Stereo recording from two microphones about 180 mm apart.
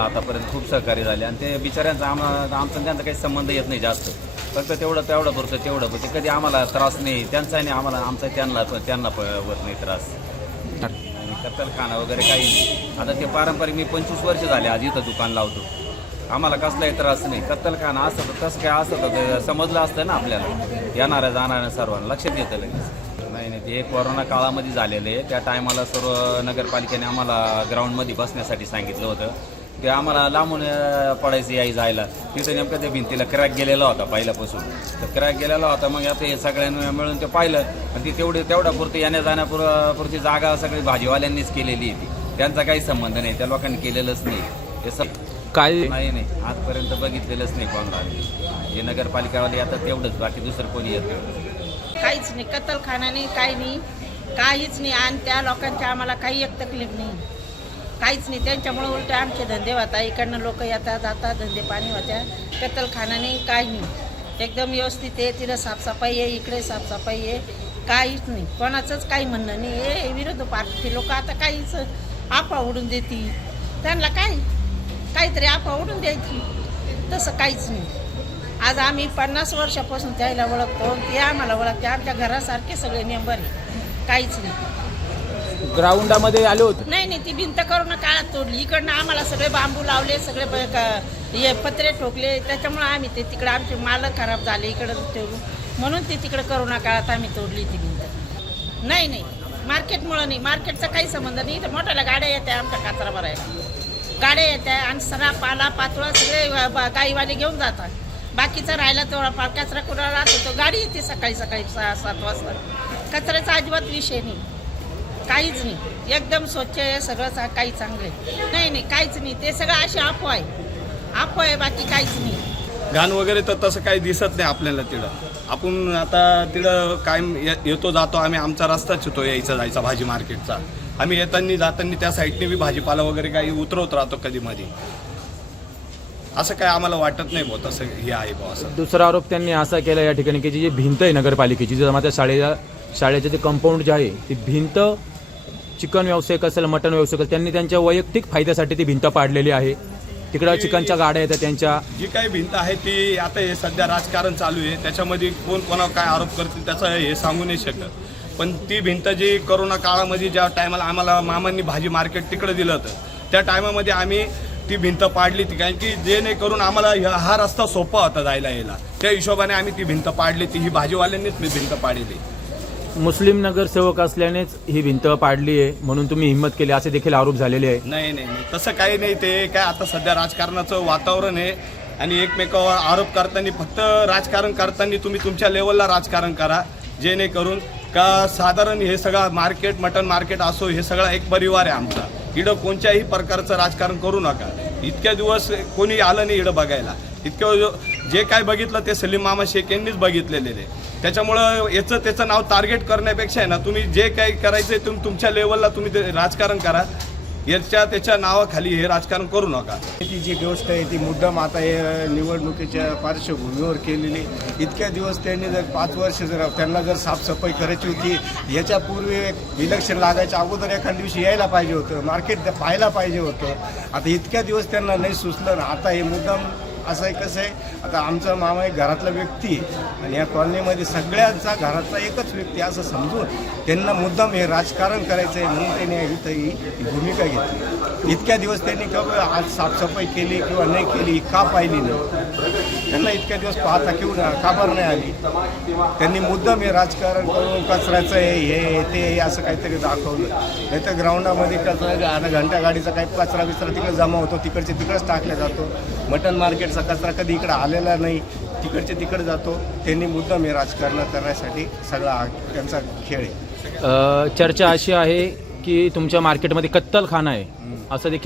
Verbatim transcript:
आतापर्यंत खूप सहकार्य झाले आणि ते बिचाऱ्यांचा आम्हाला आमचा त्यांचा काही संबंध येत नाही जास्त, फक्त तेवढं तेवढं पुरतं तेवढं पण ते कधी आम्हाला त्रास नाही, त्यांचा नाही आम्हाला, आमचा त्यांना त्यांना होत नाही त्रास. कत्तलखाना वगैरे काही नाही. आता ते पारंपरिक मी पंचवीस वर्ष झाले आज इथं दुकान लावतो, आम्हाला कसलाही त्रास नाही. कत्तलखाना असतं तर तसं काय असतं तर समजलं असतं ना आपल्याला, येणाऱ्या जाणाऱ्या सर्वांना लक्षात येतं लगेच. नाही नाही ते कोरोना काळामध्ये झालेलं आहे, त्या टायमाला सर्व नगरपालिकेने आम्हाला ग्राउंडमध्ये बसण्यासाठी सांगितलं होतं. ते आम्हाला लांबून पडायचं याई जायला, तिथं नेमकं त्या भिंतीला क्रॅक गेलेला होता पहिल्यापासून, तर क्रॅक गेलेला होता. मग आता हे सगळ्यांनी मिळून ते पाहिलं आणि ती तेवढी तेवढ्यापुरती येण्या जाण्यापुरती जागा सगळी भाजीवाल्यांनीच केलेली आहे, ती त्यांचा काही संबंध नाही, त्या लोकांनी केलेलंच नाही. हे सब काय नाही नाही आजपर्यंत बघितलेलंच नाही कोणाला. हे नगरपालिकावाले येतात तेवढंच, बाकी दुसरं कोणी येत काहीच नाही. कत्तलखाना नाही, काही नाही, काहीच नाही. आणि त्या लोकांची आम्हाला काही एक तकलीफ नाही, काहीच नाही. त्यांच्यामुळे उलटे आमचे धंदे होता, इकडनं लोक येतात जातात, धंदे पाणी होत्या. कत्तलखाना नाही, काही नाही, एकदम व्यवस्थित आहे. तिथं साफसफाई आहे, इकडे साफसफाई आहे, काहीच नाही. कोणाचंच काही म्हणणं नाही. हे विरोधी पार्टीचे लोक आता काहीच आपा उडून देतील, त्यांना काय काहीतरी आपा उडून द्यायची, तसं काहीच नाही. आज आम्ही पन्नास वर्षापासून त्याला ओळखतो, ते आम्हाला ओळखते, आमच्या घरासारखे सगळे मेंबर आहे, काहीच नाही. ग्राउंडामध्ये आले होते नाही नाही ती भिंत करून काळात तोडली, इकडनं आम्हाला सगळे बांबू लावले, सगळे हे पत्रे ठोकले, त्याच्यामुळे आम्ही ते तिकडे आमचे माल खराब झाले इकडं ठेवून, म्हणून ते तिकडे करोना काळात आम्ही तोडली ती भिंत. नाही नाही मार्केटमुळं नाही, मार्केटचा काही संबंध नाही. इथं मोठ्याला गाड्या येत्या, आमच्या कचरा भरायला गाड्या येत्या आणि सरा पाला पातोळा सगळे गाईवाले घेऊन जातात. बाकीचा राहिला तेवढा पा कचरा कुठला राहतो तो गाडी येते सकाळी सकाळी सहा सात वाजता. कचऱ्याचा अजिबात विषय नाही, काहीच नाही, एकदम स्वच्छ आहे सगळं, काही चांगलं आहे. नाही नाही काहीच नाही, ते सगळं अशी अफवा आहे, अफवा आहे, बाकी काहीच नाही. घाण वगैरे तर तसं काही दिसत नाही आपल्याला तिथं. आपण आता तिथं कायम येतो जातो आम्ही, आमचा रस्ताच होतो यायचा जायचा भाजी मार्केटचा. आम्ही येताना जाताना त्या साईडने बी भाजीपाला वगैरे काही उतरवत राहतो कधी मध्ये, असं काय आम्हाला वाटत नाही बहुत असं हे आहे बुवा असं. दुसरा आरोप त्यांनी असा केला या ठिकाणी की जी भिंत आहे नगरपालिकेची, जर माझ्या शाळेच्या शाळेचे जे कंपाऊंड जे आहे ती भिंत चिकन व्यावसायिक असेल मटन व्यावसायिक असेल त्यांनी त्यांच्या वैयक्तिक फायद्यासाठी ती भिंत पाडलेली आहे. तिकडं चिकनच्या गाड्या येतात त्यांच्या, जी काही भिंत आहे ती आता हे सध्या राजकारण चालू आहे त्याच्यामध्ये कोण कोणावर काय आरोप करतील त्याचं हे सांगू नाही शकत. पण ती भिंत जी कोरोना काळामध्ये ज्या टायमाला आम्हाला मामांनी भाजी मार्केट तिकडे दिलं होतं त्या टायमामध्ये आम्ही ती भिंत पाडली ती, कारण की जे नाही करून आम्हाला हा रस्ता सोपा होता जायला यायला, त्या हिशोबाने आम्ही ती भिंत पाडली ती. ही भाजीवाल्यांनीच मी भिंत पाडली. मुस्लिम नगरसेवक असल्यानेच ही भिंत पाडली आहे म्हणून तुम्ही हिंमत केली असे देखील आरोप झालेले आहे. नाही नाही नाही तसं काही नाही. ते काय आता सध्या राजकारणाचं वातावरण आहे आणि एकमेकावर आरोप करताना फक्त राजकारण करताना तुम्ही तुमच्या लेवलला राजकारण करा, जे नाही करून का साधारण हे सगळं मार्केट मटन मार्केट असो हे सगळं एक परिवार आहे आमचा. इकडं कोणत्याही प्रकारचं राजकारण करू नका. इतक्या दिवस कोणी आलं नाही इकडं बघायला, इतकं जे काय बघितलं ते सलीम मामा शेख यांनीच बघितलेले आहे. त्याच्यामुळं याचं त्याचं नाव टार्गेट करण्यापेक्षा आहे ना तुम्ही जे काही करायचं आहे तुम्ही तुमच्या लेवलला तुम्ही ते राजकारण करा, याच्या त्याच्या नावाखाली हे राजकारण करू नका. ती जी गोष्ट आहे ती मुद्दाम आता हे निवडणुकीच्या पार्श्वभूमीवर केलेली. इतक्या दिवस त्यांनी जर पाच वर्ष जर त्यांना जर साफसफाई करायची होती याच्यापूर्वी इलेक्शन लागायच्या अगोदर एखाद्या दिवशी यायला पाहिजे होतं, मार्केट पाहायला पाहिजे होतं. आता इतक्या दिवस त्यांना नाही सुचलं ना. आता हे मुद्दाम असं आहे कसं आहे, आता आमचा मामा एक घरातला व्यक्ती आणि या कॉलनीमध्ये सगळ्यांचा घरातला एकच व्यक्ती असं समजून त्यांना मुद्दाम हे राजकारण करायचं आहे म्हणून त्यांनी इथं ही भूमिका घेतली. इतक्या दिवस त्यांनी का आज साफसफाई केली किंवा नाही केली का पाहिली नाही, त्यांना इतक्या दिवस पाहता किंवा खबर नाही आली. त्यांनी मुद्दाम हे राजकारण करून कचऱ्याचं हे हे ते असं काहीतरी दाखवलं. नाही तर ग्राउंडामध्ये कचरा आता घंटा गाडीचा काही कचरा बिचरा तिकडे जमा होतो, तिकडचे तिकडेच टाकला जातो. मटन मार्केटचा कचरा कधी इकडे आलेला नाही, तिकडचे तिकडे जातो. त्यांनी मुद्दाम हे राजकारण करण्यासाठी सगळा त्यांचा खेळ आहे. चर्चा अशी आहे की तुमच्या मार्केटमध्ये कत्तलखाना आहे असं देखील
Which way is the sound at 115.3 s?
Centre (ahead or behind).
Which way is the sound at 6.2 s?
10° left (ahead or behind).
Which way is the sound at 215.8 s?
10° left (ahead or behind).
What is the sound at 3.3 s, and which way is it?
Speech, 15° left (ahead or behind).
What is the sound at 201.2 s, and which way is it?
A man's voice, 5° left (ahead or behind).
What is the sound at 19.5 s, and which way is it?
Speech, 15° left (ahead or behind).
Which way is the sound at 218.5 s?
10° left (ahead or behind).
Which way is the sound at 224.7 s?
5° left (ahead or behind).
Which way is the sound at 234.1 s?
15° left (ahead or behind).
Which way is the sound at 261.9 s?
10° left (ahead or behind).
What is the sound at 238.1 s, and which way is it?
A man's voice, centre (ahead or behind).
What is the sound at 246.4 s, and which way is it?
Speech, 5° left (ahead or behind).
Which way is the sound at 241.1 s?
10° left (ahead or behind).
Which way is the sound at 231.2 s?
10° left (ahead or behind).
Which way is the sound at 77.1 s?
Centre (ahead or behind).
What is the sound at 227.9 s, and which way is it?
A man's voice, 10° left (ahead or behind).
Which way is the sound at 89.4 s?
Centre (ahead or behind).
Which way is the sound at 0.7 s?
15° left (ahead or behind).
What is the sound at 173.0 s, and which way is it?
Speech, 10° left (ahead or behind).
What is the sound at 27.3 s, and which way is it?
A man's voice, 15° left (ahead or behind).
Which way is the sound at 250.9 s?
10° left (ahead or behind).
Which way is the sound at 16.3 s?
15° left (ahead or behind).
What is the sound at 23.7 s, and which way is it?
A man's voice, 15° left (ahead or behind).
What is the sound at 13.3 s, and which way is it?
Speech, 15° left (ahead or behind).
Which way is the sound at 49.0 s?
15° left (ahead or behind).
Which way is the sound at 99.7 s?
Centre (ahead or behind).